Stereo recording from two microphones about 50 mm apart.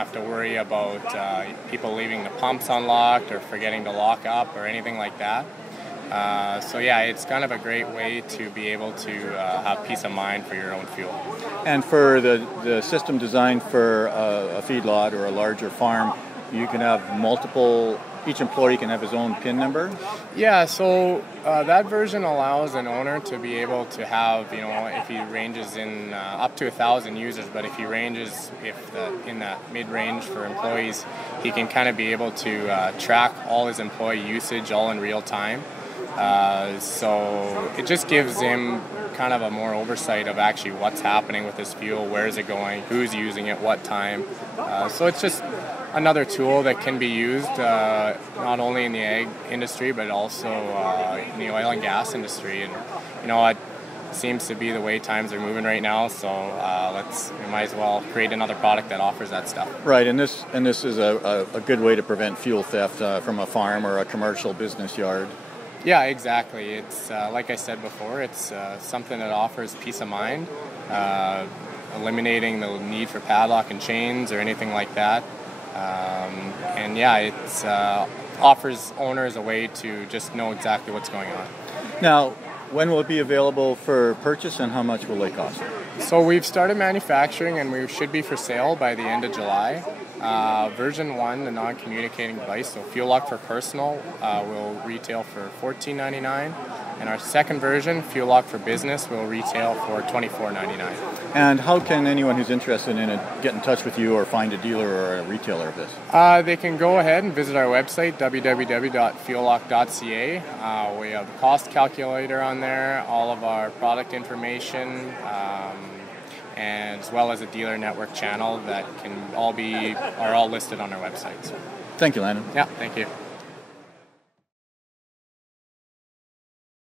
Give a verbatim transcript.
Have to worry about uh, people leaving the pumps unlocked or forgetting to lock up or anything like that. Uh, so yeah, it's kind of a great way to be able to uh, have peace of mind for your own fuel. And for the, the system designed for a, a feedlot or a larger farm, you can have multiple, each employee can have his own PIN number? Yeah, so uh, that version allows an owner to be able to have, you know, if he ranges in uh, up to a thousand users, but if he ranges if the, in that mid-range for employees, he can kind of be able to uh, track all his employee usage all in real time. Uh, so it just gives him kind of a more oversight of actually what's happening with his fuel, where is it going, who's using it, what time. Uh, so it's just another tool that can be used uh, not only in the ag industry but also uh, in the oil and gas industry. And you know, it seems to be the way times are moving right now. So uh, let's we might as well create another product that offers that stuff. Right, and this and this is a, a, a good way to prevent fuel theft uh, from a farm or a commercial business yard. Yeah, exactly. It's uh, like I said before, it's uh, something that offers peace of mind, uh, eliminating the need for padlock and chains or anything like that. Um, and yeah, it uh, offers owners a way to just know exactly what's going on. Now, when will it be available for purchase and how much will they cost? So we've started manufacturing and we should be for sale by the end of July. Uh, version one, the non-communicating device, so Fuel Lock for Personal, uh, will retail for fourteen ninety-nine, and our second version, Fuel Lock for Business, will retail for twenty-four ninety-nine. And how can anyone who's interested in it get in touch with you or find a dealer or a retailer of this? Uh, they can go ahead and visit our website, w w w dot fuel lock dot c a. Uh, we have a cost calculator on there, all of our product information, um, and as well as a dealer network channel that can all be are all listed on our website. So. Thank you, Landon. Yeah, thank you.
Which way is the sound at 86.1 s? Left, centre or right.
Centre.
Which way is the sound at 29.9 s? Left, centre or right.
Centre.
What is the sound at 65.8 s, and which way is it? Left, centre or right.
Speech, centre.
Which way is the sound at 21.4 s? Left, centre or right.
Centre.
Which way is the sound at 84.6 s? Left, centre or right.
Left.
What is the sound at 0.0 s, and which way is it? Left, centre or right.
Speech, centre.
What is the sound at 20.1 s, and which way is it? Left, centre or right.
Speech, centre.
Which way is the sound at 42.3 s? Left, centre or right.
Centre.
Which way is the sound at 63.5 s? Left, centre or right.
Centre.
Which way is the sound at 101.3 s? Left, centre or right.
Left.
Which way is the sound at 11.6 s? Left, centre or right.
Centre.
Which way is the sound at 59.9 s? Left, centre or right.
Left.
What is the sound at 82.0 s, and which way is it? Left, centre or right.
A man's voice, left.